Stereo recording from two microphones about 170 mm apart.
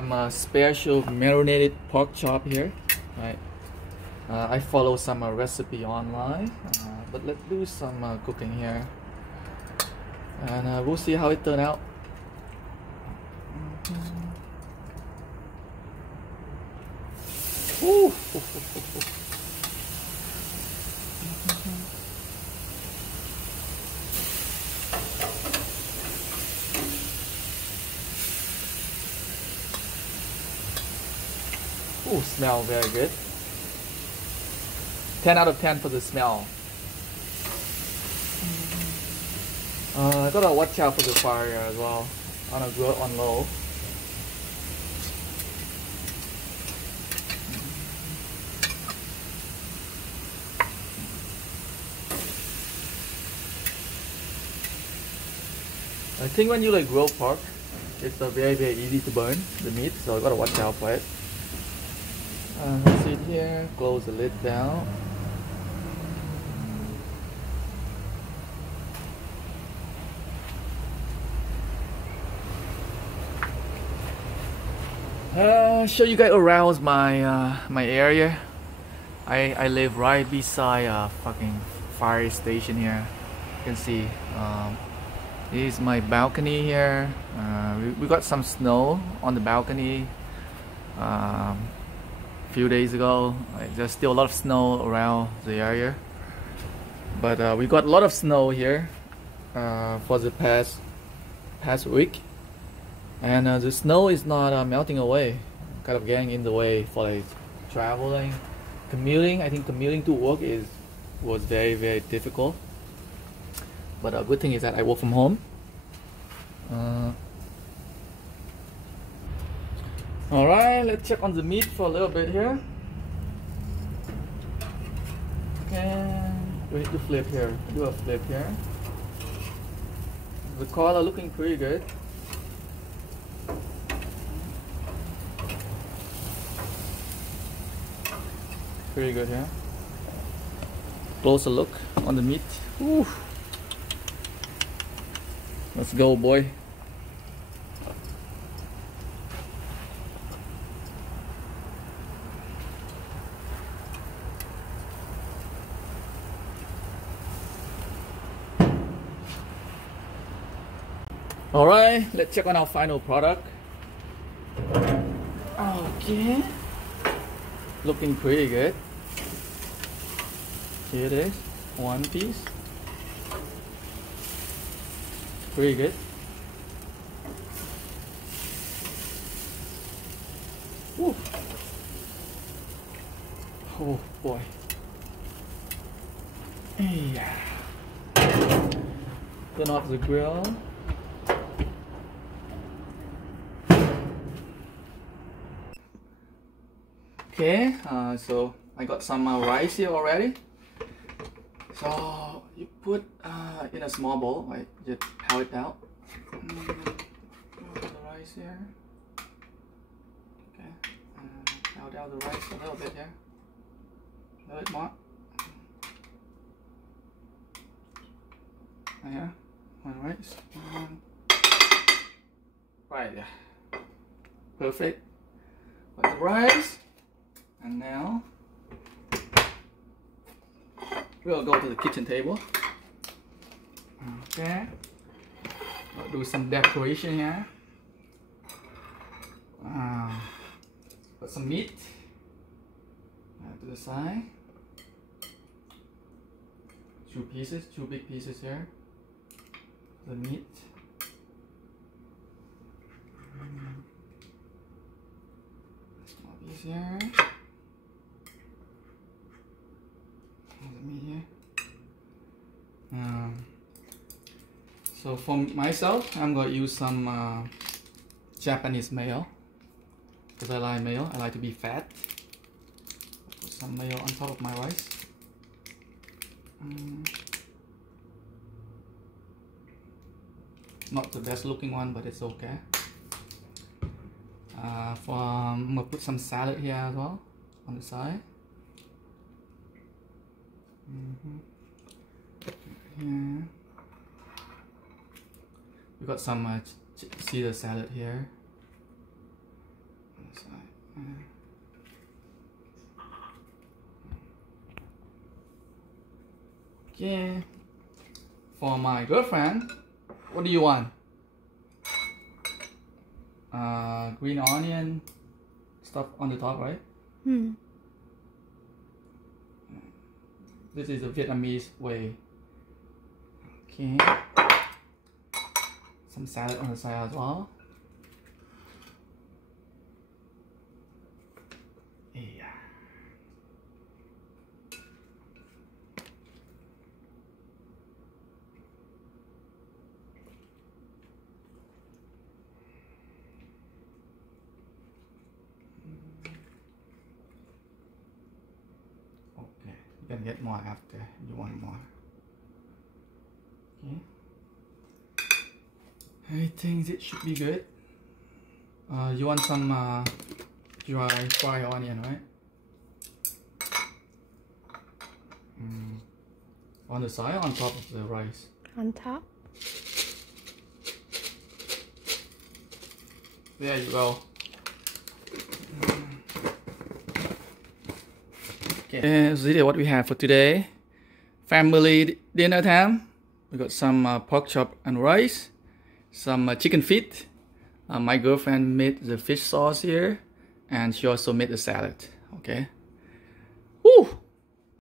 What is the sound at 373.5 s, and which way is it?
Speech, 40° right (ahead or behind).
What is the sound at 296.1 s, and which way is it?
Speech, 35° right (ahead or behind).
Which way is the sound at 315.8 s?
35° right (ahead or behind).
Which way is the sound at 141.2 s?
35° left (ahead or behind).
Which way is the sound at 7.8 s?
30° left (ahead or behind).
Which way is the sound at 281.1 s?
35° right (ahead or behind).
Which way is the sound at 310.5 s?
35° right (ahead or behind).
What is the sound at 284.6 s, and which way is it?
Speech, 35° right (ahead or behind).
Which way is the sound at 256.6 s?
35° right (ahead or behind).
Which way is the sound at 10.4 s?
30° left (ahead or behind).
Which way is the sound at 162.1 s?
55° left (ahead or behind).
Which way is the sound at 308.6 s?
40° right (ahead or behind).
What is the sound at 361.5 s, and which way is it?
Speech, 50° right (ahead or behind).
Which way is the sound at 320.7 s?
40° right (ahead or behind).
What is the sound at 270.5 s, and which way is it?
Speech, 35° right (ahead or behind).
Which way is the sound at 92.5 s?
10° right (ahead or behind).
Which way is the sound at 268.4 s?
35° right (ahead or behind).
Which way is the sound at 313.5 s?
25° right (ahead or behind).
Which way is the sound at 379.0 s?
5° right (ahead or behind).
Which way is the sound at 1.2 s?
45° left (ahead or behind).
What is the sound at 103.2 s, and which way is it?
Speech, 35° left (ahead or behind).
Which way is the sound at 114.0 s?
20° left (ahead or behind).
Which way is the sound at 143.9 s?
20° left (ahead or behind).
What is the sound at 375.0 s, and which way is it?
Typewriter, 40° right (ahead or behind).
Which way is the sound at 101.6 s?
30° left (ahead or behind).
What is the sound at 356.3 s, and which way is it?
Speech, 45° right (ahead or behind).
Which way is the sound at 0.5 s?
30° left (ahead or behind).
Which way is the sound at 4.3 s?
25° left (ahead or behind).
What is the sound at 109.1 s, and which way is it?
Speech, 40° left (ahead or behind).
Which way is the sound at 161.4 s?
20° left (ahead or behind).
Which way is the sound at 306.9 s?
40° right (ahead or behind).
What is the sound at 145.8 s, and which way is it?
Speech, 60° left (ahead or behind).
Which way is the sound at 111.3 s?
40° left (ahead or behind).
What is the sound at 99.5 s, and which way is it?
Speech, 20° left (ahead or behind).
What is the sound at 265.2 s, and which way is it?
Speech, 35° right (ahead or behind).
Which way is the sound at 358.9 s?
45° right (ahead or behind).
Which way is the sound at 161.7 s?
40° left (ahead or behind).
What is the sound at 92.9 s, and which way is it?
Speech, 10° right (ahead or behind).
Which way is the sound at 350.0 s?
45° right (ahead or behind).